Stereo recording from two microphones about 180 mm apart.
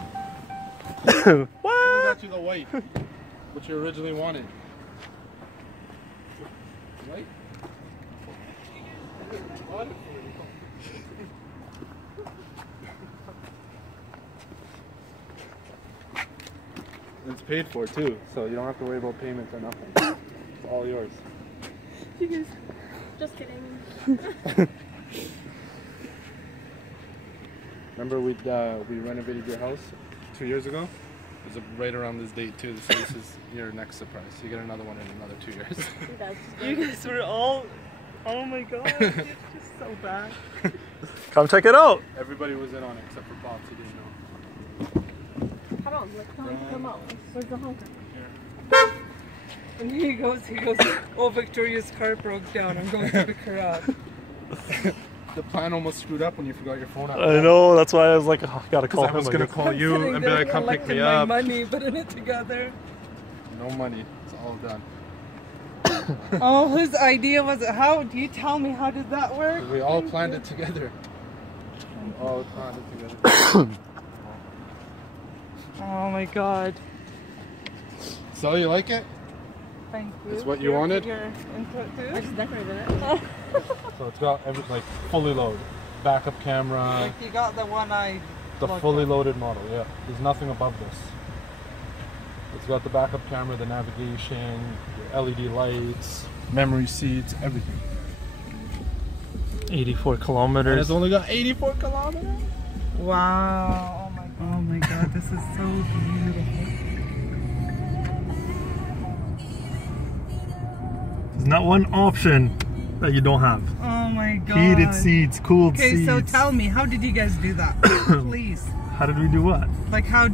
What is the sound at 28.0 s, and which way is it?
Speech, 35° left (ahead or behind).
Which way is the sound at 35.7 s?
25° left (ahead or behind).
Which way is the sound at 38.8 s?
55° left (ahead or behind).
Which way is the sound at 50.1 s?
60° right (ahead or behind).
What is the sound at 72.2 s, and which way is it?
Speech, 20° right (ahead or behind).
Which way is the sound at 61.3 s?
15° right (ahead or behind).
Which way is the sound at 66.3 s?
25° right (ahead or behind).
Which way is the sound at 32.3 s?
45° left (ahead or behind).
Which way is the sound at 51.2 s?
70° right (ahead or behind).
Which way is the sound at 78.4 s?
35° right (ahead or behind).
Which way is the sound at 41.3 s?
10° right (ahead or behind).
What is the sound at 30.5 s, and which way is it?
Speech, 50° left (ahead or behind).